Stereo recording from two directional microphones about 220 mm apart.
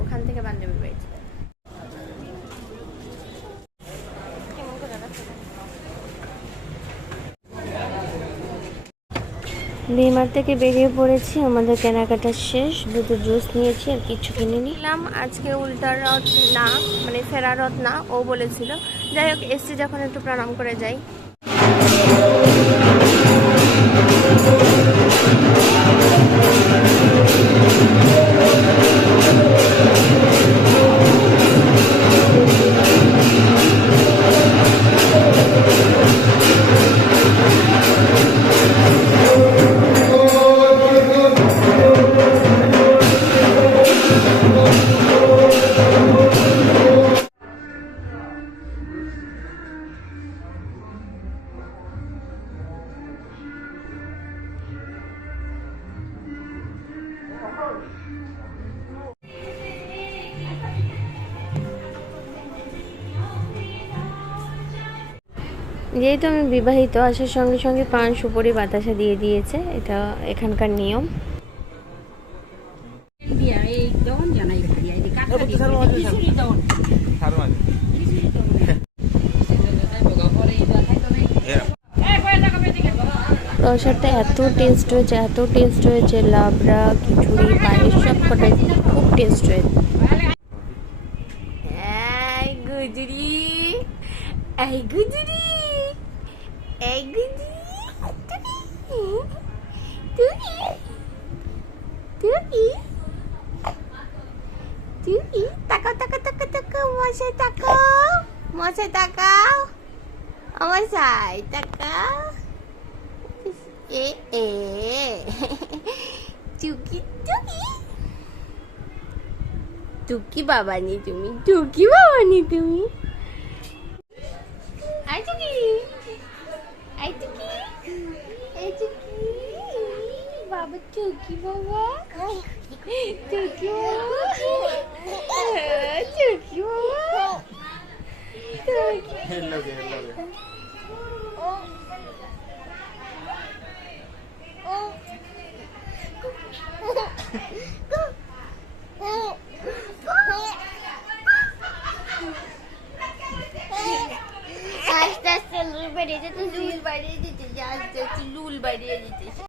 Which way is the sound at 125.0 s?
5° left (ahead or behind).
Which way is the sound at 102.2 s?
15° right (ahead or behind).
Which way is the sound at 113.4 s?
15° right (ahead or behind).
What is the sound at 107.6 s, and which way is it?
A child's voice, 15° right (ahead or behind).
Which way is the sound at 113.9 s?
15° right (ahead or behind).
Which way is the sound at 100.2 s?
20° right (ahead or behind).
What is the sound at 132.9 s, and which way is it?
Speech, centre (ahead or behind).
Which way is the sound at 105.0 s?
15° right (ahead or behind).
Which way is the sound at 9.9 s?
Centre (ahead or behind).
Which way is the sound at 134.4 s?
5° left (ahead or behind).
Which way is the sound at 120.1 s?
10° right (ahead or behind).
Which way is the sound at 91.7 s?
10° right (ahead or behind).